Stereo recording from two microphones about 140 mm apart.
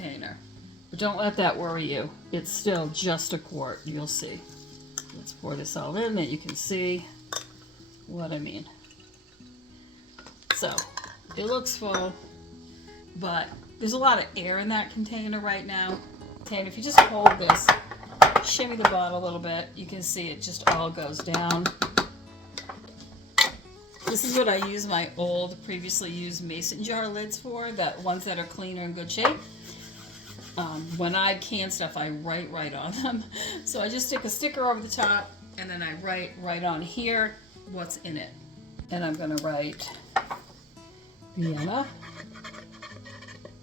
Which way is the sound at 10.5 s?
35° right (ahead or behind).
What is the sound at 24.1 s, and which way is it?
A woman's voice, 55° left (ahead or behind).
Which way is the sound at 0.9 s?
35° left (ahead or behind).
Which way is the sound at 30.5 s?
45° left (ahead or behind).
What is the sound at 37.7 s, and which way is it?
Speech, 65° left (ahead or behind).